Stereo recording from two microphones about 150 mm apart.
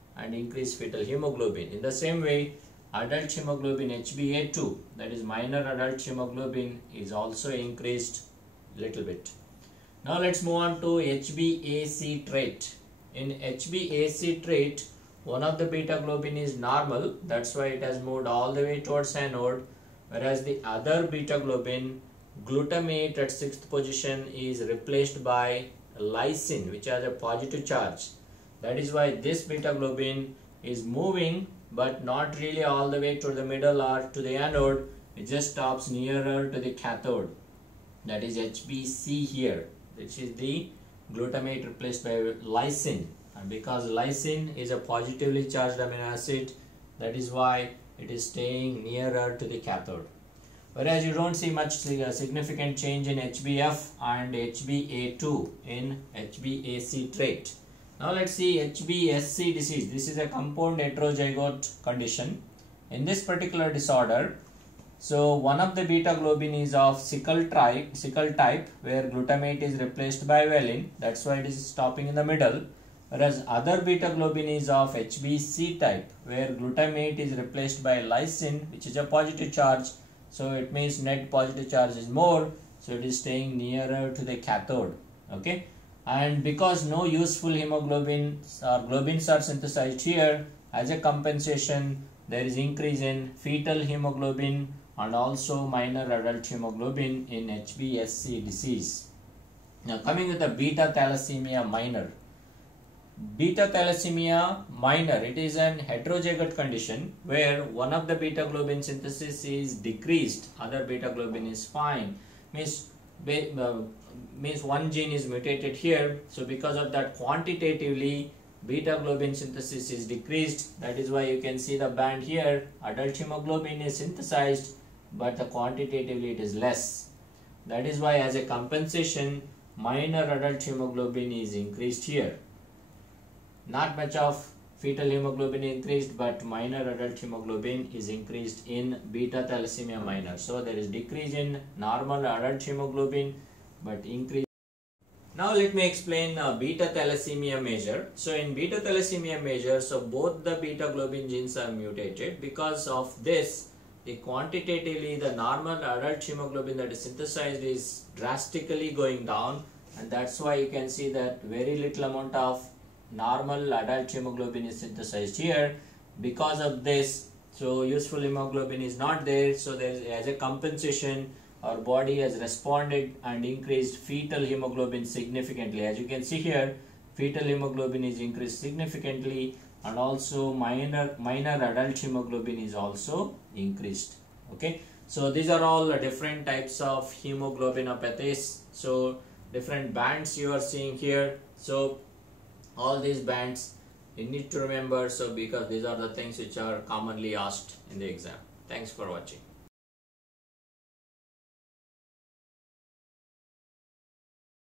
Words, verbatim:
and increase fetal hemoglobin. In the same way, adult hemoglobin H b A two, that is minor adult hemoglobin, is also increased little bit. Now let's move on to H b A C trait. In H b A C trait, one of the beta globin is normal, that's why it has moved all the way towards anode, whereas the other beta globin, glutamate at sixth position, is replaced by lysine, which has a positive charge. That is why this beta globin is moving, but not really all the way to the middle or to the anode. It just stops nearer to the cathode. That is H b C here, which is the glutamate replaced by lysine. And because lysine is a positively charged amino acid, that is why it is staying nearer to the cathode. Whereas you don't see much significant change in H b F and H b A two in H b A C trait. Now let's see H b S C disease. This is a compound heterozygote condition. In this particular disorder, so one of the beta globin is of sickle type, sickle type where glutamate is replaced by valine. That's why it is stopping in the middle. Whereas other beta globin is of H b C type where glutamate is replaced by lysine, which is a positive charge. So it means net positive charge is more. So it is staying nearer to the cathode. Okay. And because no useful hemoglobins or globins are synthesized here, as a compensation, there is increase in fetal hemoglobin and also minor adult hemoglobin in H b S C disease. Now coming with the beta thalassemia minor. Beta thalassemia minor, it is an heterozygote condition where one of the beta globin synthesis is decreased, other beta globin is fine. Means, uh, means one gene is mutated here, so because of that quantitatively beta globin synthesis is decreased. That is why you can see the band here, adult hemoglobin is synthesized, but the quantitatively it is less. That is why as a compensation, minor adult hemoglobin is increased here. Not much of fetal hemoglobin increased, but minor adult hemoglobin is increased in beta thalassemia minor. So there is decrease in normal adult hemoglobin, but increase. Now let me explain uh, beta thalassemia major. So in beta thalassemia major, so both the beta globin genes are mutated. Because of this, the quantitatively the normal adult hemoglobin that is synthesized is drastically going down, and that's why you can see that very little amount of normal adult hemoglobin is synthesized here. Because of this, so useful hemoglobin is not there, so there is, as a compensation, our body has responded and increased fetal hemoglobin significantly. As you can see here, fetal hemoglobin is increased significantly, and also minor minor adult hemoglobin is also increased. Okay, so these are all different types of hemoglobinopathies. So different bands you are seeing here. So all these bands you need to remember, so because these are the things which are commonly asked in the exam. Thanks for watching.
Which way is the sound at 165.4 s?
5° right (ahead or behind).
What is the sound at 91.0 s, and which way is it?
A man's voice, 25° left (ahead or behind).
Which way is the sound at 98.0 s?
30° left (ahead or behind).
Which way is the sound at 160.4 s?
5° right (ahead or behind).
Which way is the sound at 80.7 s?
25° left (ahead or behind).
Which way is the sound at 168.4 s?
15° left (ahead or behind).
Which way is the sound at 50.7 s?
15° left (ahead or behind).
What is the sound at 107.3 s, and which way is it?
A man's voice, 10° left (ahead or behind).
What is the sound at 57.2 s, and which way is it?
Speech, 20° left (ahead or behind).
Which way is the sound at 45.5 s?
30° left (ahead or behind).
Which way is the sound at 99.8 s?
20° left (ahead or behind).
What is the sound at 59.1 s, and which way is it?
Speech, 10° left (ahead or behind).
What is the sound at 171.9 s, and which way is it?
Speech, 5° right (ahead or behind).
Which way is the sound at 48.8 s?
30° left (ahead or behind).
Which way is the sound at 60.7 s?
25° left (ahead or behind).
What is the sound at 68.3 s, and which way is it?
Speech, 20° left (ahead or behind).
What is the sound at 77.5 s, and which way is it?
Speech, 30° left (ahead or behind).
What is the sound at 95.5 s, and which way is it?
A man's voice, 20° left (ahead or behind).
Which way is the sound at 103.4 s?
30° left (ahead or behind).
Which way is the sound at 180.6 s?
10° left (ahead or behind).